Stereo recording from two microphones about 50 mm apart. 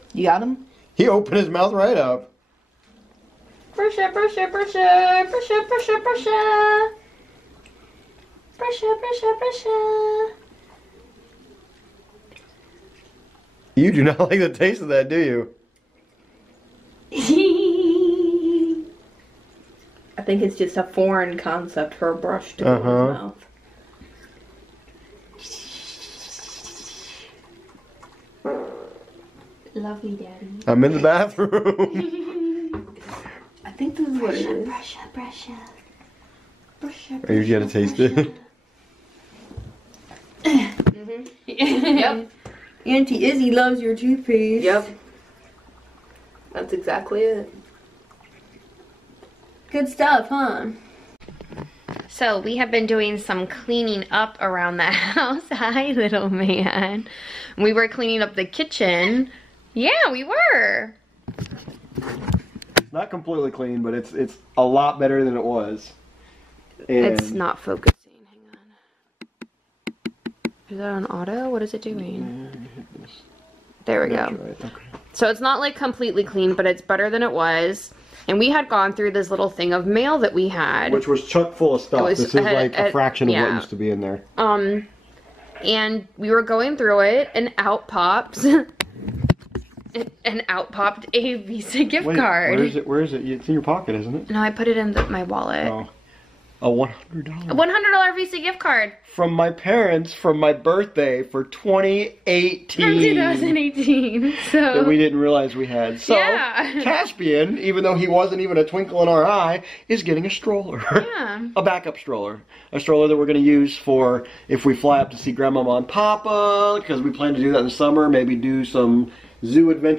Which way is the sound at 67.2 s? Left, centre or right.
Centre.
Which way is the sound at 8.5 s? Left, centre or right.
Centre.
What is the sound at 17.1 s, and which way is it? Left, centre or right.
Humming, centre.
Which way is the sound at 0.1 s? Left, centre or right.
Centre.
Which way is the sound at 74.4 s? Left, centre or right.
Centre.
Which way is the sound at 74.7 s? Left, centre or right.
Centre.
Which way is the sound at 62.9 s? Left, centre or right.
Centre.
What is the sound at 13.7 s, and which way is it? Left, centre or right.
Speech, centre.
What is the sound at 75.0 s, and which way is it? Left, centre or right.
A woman's voice, centre.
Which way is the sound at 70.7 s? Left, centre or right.
Centre.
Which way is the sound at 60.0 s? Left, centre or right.
Centre.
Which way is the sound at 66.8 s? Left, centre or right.
Centre.